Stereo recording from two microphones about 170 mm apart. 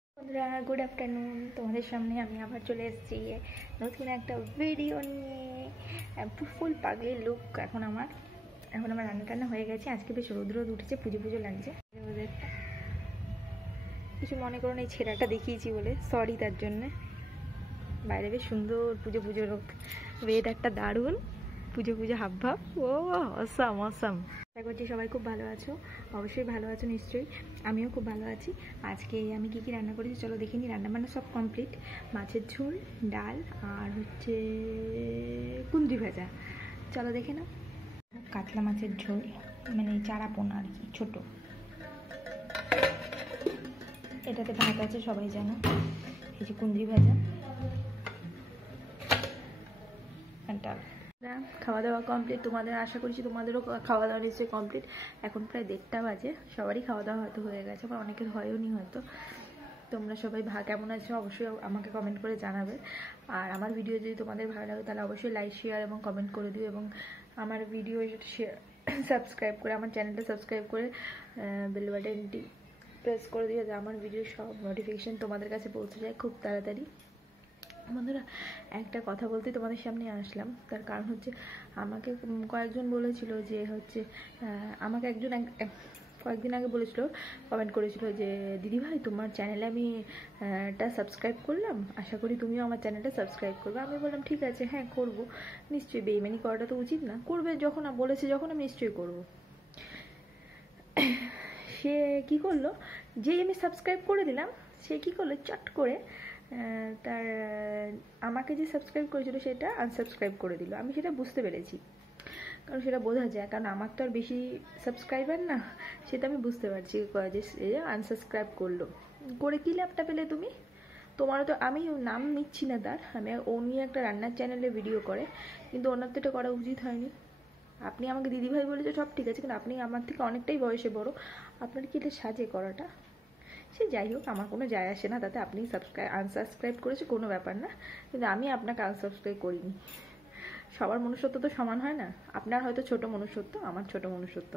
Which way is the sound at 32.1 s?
Centre (ahead or behind).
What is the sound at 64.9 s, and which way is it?
A woman's voice, 15° right (ahead or behind).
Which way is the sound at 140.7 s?
10° right (ahead or behind).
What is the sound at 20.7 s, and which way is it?
A woman's voice, centre (ahead or behind).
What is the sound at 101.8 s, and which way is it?
Speech, 5° right (ahead or behind).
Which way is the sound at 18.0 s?
10° right (ahead or behind).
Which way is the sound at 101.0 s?
15° right (ahead or behind).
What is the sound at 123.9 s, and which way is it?
Speech, 5° right (ahead or behind).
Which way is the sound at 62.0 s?
15° right (ahead or behind).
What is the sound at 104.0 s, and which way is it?
Speech, 15° right (ahead or behind).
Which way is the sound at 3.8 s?
15° right (ahead or behind).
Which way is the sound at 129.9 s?
Centre (ahead or behind).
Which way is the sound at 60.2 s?
10° right (ahead or behind).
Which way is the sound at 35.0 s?
20° right (ahead or behind).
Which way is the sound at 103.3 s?
Centre (ahead or behind).